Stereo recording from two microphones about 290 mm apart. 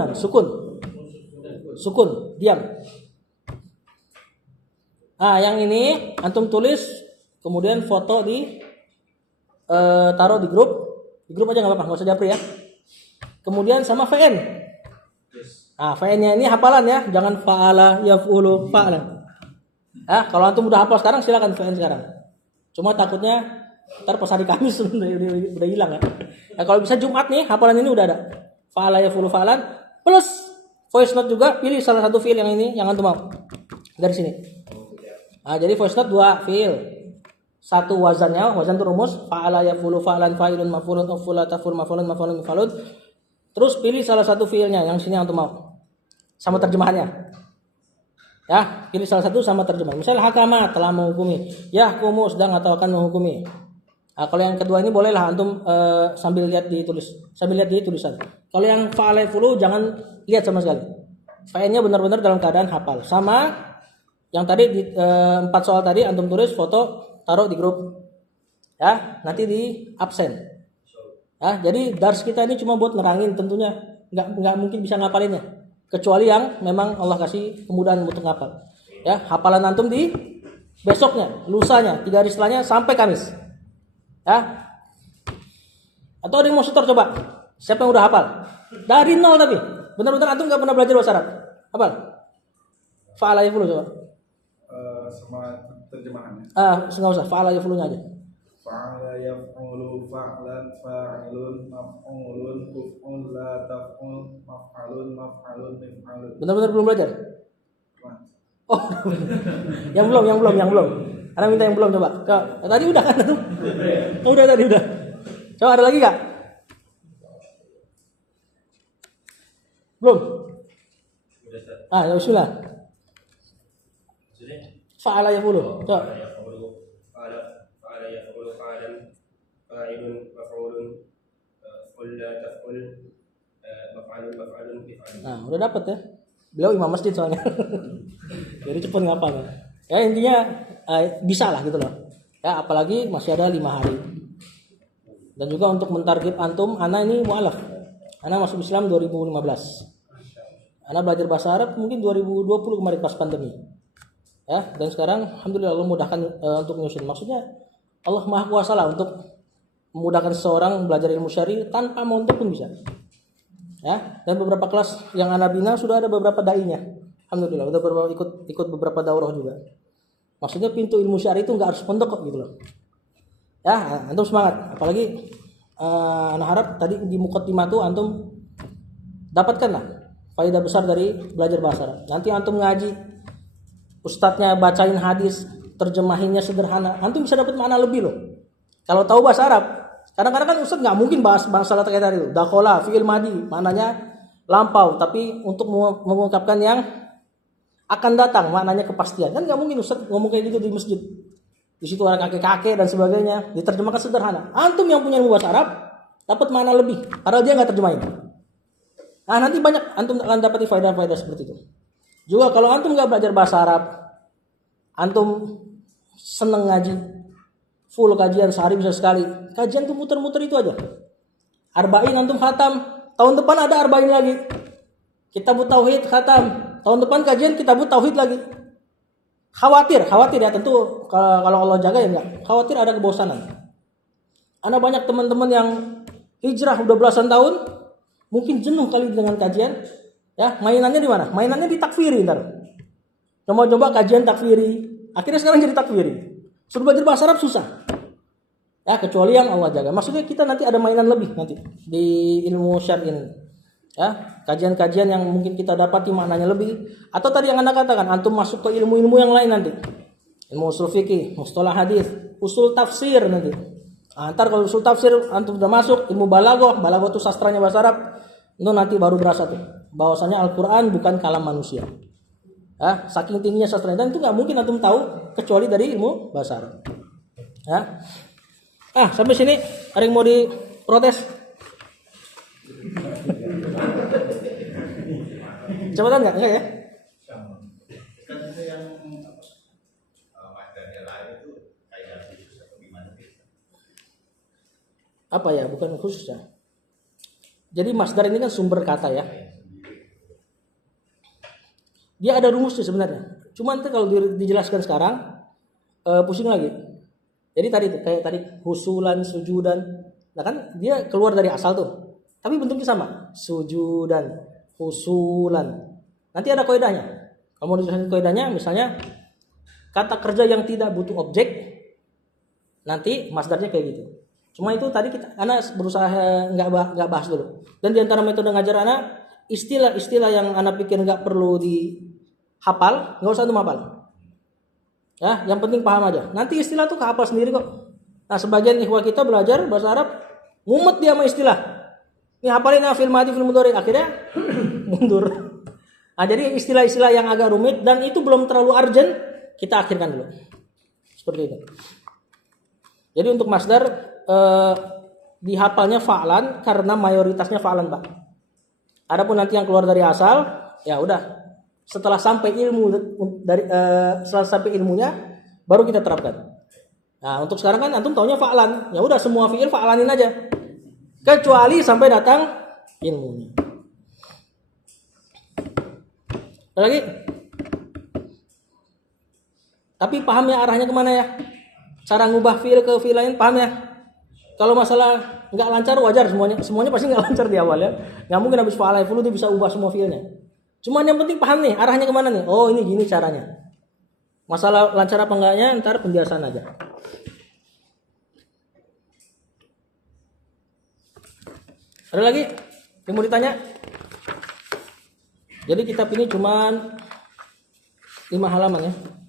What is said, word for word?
Sukun. Sukun, diam. Ah, yang ini antum tulis, kemudian foto di uh, taruh di grup. Di grup aja nggak apa-apa, nggak usah japri ya. Kemudian sama V N. Ah, V N-nya ini hafalan ya, jangan fa'ala, yaf'ulu, fa'ala. Ah, kalau antum udah hafal sekarang silakan V N sekarang. Cuma takutnya ntar pas hari Kamis udah, udah hilang ya. Nah, kalau bisa Jumat nih, hafalan ini udah ada. Fa'ala, yaf'ulu, fa'alan plus voice note juga, pilih salah satu fiil yang ini yang antum mau dari sini. Nah, jadi voice note dua fiil, satu wazannya, wazan itu rumus fa'ala yaf'ulu fa'lan fa'ilun maf'ulun uf'ula taf'ul maf'ulun maf'ulun maf'ulun. Terus pilih salah satu fiilnya yang sini yang antum mau sama terjemahannya. Ya, pilih salah satu sama terjemahan. Misalnya hakama telah menghukumi, yahkumu sedang atau akan menghukumi. Nah, kalau yang kedua ini bolehlah antum e, sambil lihat ditulis, sambil lihat di tulisan. Kalau yang fa'ala yaf'ulu jangan lihat sama sekali. V N-nya benar-benar dalam keadaan hafal. Sama yang tadi di, e, empat soal tadi antum tulis foto, taruh di grup. Ya, nanti di absen. Ya, jadi dars kita ini cuma buat nerangin, tentunya nggak nggak mungkin bisa ngapalinnya. Kecuali yang memang Allah kasih kemudahan untuk ngapal. Ya, hafalan antum di besoknya, lusanya, tiga hari setelahnya sampai Kamis. Ya. Atau ada yang mau setor coba? Siapa yang udah hafal? Dari nol tapi. Benar-benar antum enggak pernah belajar bahasa Arab. Hafal? Fa'ala yaf'ulu coba. Uh, sama terjemahannya. Ah, enggak usah, fa'ala yaf'ulunya aja. Fa'ala yaf'ulu fa'lan fa'ilun maf'ulun uf'ul la taf'ul maf'alun maf'alun maf'alun. Benar-benar belum belajar? Oh. yang belum, yang belum, yang belum. Ana minta yang belum coba. Coba. Tadi udah kan? Oh, udah tadi udah. Coba ada lagi enggak? Belum? Ah, ya usulah. Fa'ala yaf'ulu. Coba. Fa'ala fa'ala yaf'ulu fa'lan fa'ilun maf'ulun uf'ul la taf'ul maf'alun maf'alun maf'alun. Nah, udah dapat ya. Beliau imam masjid soalnya. Jadi cepet ngapal. Ya intinya eh, bisa lah gitu loh. Ya apalagi masih ada lima hari. Dan juga untuk mentarget antum, ana ini mu'alaf. Ana masuk Islam dua ribu lima belas. Ana belajar bahasa Arab mungkin dua ribu dua puluh kemarin pas pandemi. Ya, dan sekarang alhamdulillah Allah mudahkan uh, untuk nyusun. Maksudnya Allah Maha Kuasa lah untuk memudahkan seseorang belajar ilmu syar'i tanpa montok pun bisa. Ya, dan beberapa kelas yang ana bina sudah ada beberapa dai-nya. Alhamdulillah, udah beberapa ikut ikut beberapa daurah juga. Maksudnya pintu ilmu syar'i itu enggak harus pondok kok gitu loh. Ya, antum semangat. Apalagi uh, ana harap tadi di muqaddimah tuh antum dapatkanlah faedah besar dari belajar bahasa Arab. Nanti antum ngaji, ustadznya bacain hadis, terjemahinnya sederhana, antum bisa dapat makna lebih loh. Kalau tahu bahasa Arab. Kadang-kadang kan ustadz nggak mungkin bahas masalah terkait dari itu. Dakhola, fi'il madi, maknanya lampau, tapi untuk mengungkapkan yang akan datang, maknanya kepastian. Kan nggak mungkin ustadz ngomong kayak gitu di masjid. Di situ ada kakek-kakek dan sebagainya, diterjemahkan sederhana. Antum yang punya ilmu bahasa Arab dapat makna lebih, padahal dia nggak terjemahin. Nah nanti banyak antum akan dapat faedah-faedah seperti itu. Juga kalau antum nggak belajar bahasa Arab, antum seneng ngaji, full kajian sehari bisa sekali. Kajian tuh muter-muter itu aja. Arba'in antum khatam. Tahun depan ada arba'in lagi. Kitab Tauhid khatam. Tahun depan kajian Kitab Tauhid lagi. Khawatir, khawatir ya tentu kalau Allah jaga ya enggak. Khawatir ada kebosanan. Ana banyak teman-teman yang hijrah udah belasan tahun, mungkin jenuh kali dengan kajian. Ya, mainannya di mana? Mainannya di takfiri ntar. Coba-coba kajian takfiri. Akhirnya sekarang jadi takfiri. Suruh belajar bahasa Arab susah. Ya, kecuali yang Allah jaga. Maksudnya kita nanti ada mainan lebih nanti di ilmu syar'in. Ya, kajian-kajian yang mungkin kita dapati maknanya lebih. Atau tadi yang Anda katakan, antum masuk ke ilmu-ilmu yang lain nanti. Ilmu usul fikih, mustalah hadis, usul tafsir nanti. Nah, ntar kalau usul tafsir antum sudah masuk, ilmu balaghah, balaghah itu sastranya bahasa Arab. Itu nanti baru berasa tuh bahwasanya Al-Qur'an bukan kalam manusia. Ya, saking tingginya sastranya, dan itu nggak mungkin antum tahu kecuali dari ilmu bahasa Arab. Ya. Ah, sampai sini ada yang mau diprotes? Cepetan nggak? Enggak ya? Kan itu yang material lain itu kayak khusus atau gimana? Apa ya? Bukan khusus ya. Jadi masdar ini kan sumber kata ya. Dia ada rumusnya sebenarnya. Cuma nanti kalau dijelaskan sekarang uh, pusing lagi. Jadi tadi tuh kayak tadi husulan, sujudan. Nah kan dia keluar dari asal tuh. Tapi bentuknya sama. Sujudan, husulan. Nanti ada kaidahnya. Kalau mau dijelaskan kaidahnya misalnya kata kerja yang tidak butuh objek nanti masdarnya kayak gitu. Cuma itu tadi kita anak berusaha enggak enggak bahas dulu. Dan di antara metode ngajar anak istilah-istilah yang anak pikir enggak perlu dihafal, enggak usah tuh hafal. Ya, yang penting paham aja. Nanti istilah tuh kehafal sendiri kok. Nah, sebagian ikhwah kita belajar bahasa Arab, mumet dia sama istilah. Ini hafalin fil madhi fil mudhari, akhirnya mundur. Nah, jadi istilah-istilah yang agak rumit dan itu belum terlalu urgent, kita akhirkan dulu. Seperti itu. Jadi untuk masdar eh, dihafalnya fa'lan karena mayoritasnya fa'lan, Pak. Adapun nanti yang keluar dari asal, ya udah. Setelah sampai ilmu dari uh, setelah sampai ilmunya baru kita terapkan. Nah, untuk sekarang kan antum taunya fa'lan. Ya udah semua fi'il fa'lanin aja. Kecuali sampai datang ilmunya. Ada lagi? Tapi paham ya arahnya kemana ya? Cara ngubah fi'il ke fi'il lain paham ya? Kalau masalah nggak lancar wajar semuanya. Semuanya pasti nggak lancar di awal ya. Nggak mungkin habis fa'ala dulu dia bisa ubah semua fi'ilnya. Cuman yang penting paham nih, arahnya kemana nih? Oh ini gini caranya. Masalah lancar apa enggaknya, ntar pembiasaan aja. Ada lagi yang mau ditanya? Jadi kitab ini cuman lima halaman ya.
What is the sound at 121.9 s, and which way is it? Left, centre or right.
Speech, right.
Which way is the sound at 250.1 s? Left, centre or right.
Centre.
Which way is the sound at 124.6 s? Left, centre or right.
Right.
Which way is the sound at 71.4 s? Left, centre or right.
Centre.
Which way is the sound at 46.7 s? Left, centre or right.
Centre.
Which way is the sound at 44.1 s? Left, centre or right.
Right.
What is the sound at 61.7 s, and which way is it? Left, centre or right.
Speech, centre.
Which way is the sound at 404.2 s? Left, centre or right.
Right.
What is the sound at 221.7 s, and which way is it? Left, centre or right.
A man's voice, right.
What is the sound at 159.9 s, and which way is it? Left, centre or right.
A man's voice, centre.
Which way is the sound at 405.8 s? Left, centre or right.
Centre.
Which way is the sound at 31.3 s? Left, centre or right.
Centre.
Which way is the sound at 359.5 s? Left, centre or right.
Centre.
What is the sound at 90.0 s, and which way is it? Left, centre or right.
Speech, centre.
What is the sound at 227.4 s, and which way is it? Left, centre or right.
Speech, centre.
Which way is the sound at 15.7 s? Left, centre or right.
Centre.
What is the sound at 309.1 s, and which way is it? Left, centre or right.
A woman's voice, right.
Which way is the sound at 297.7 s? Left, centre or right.
Centre.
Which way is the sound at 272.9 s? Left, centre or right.
Centre.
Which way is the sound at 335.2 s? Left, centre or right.
Centre.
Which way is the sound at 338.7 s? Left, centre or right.
Centre.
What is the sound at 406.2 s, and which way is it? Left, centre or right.
Speech, right.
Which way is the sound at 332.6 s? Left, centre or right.
Centre.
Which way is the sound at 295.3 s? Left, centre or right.
Right.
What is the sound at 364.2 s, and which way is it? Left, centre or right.
Speech, centre.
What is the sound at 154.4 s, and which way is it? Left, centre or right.
A man's voice, centre.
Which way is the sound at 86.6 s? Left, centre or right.
Centre.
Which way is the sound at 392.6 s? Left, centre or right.
Right.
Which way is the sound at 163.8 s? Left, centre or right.
Centre.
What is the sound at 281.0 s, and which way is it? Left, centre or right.
Speech, right.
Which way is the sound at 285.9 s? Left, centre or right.
Centre.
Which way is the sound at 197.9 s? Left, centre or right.
Centre.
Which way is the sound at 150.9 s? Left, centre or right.
Centre.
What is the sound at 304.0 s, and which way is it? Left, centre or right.
A woman's voice, right.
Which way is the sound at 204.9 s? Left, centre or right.
Right.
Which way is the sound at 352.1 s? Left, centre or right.
Right.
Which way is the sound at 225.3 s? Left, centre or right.
Right.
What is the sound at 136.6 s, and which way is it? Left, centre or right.
A man's voice, centre.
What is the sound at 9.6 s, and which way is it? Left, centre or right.
Speech, centre.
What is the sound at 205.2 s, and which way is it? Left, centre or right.
A man's voice, right.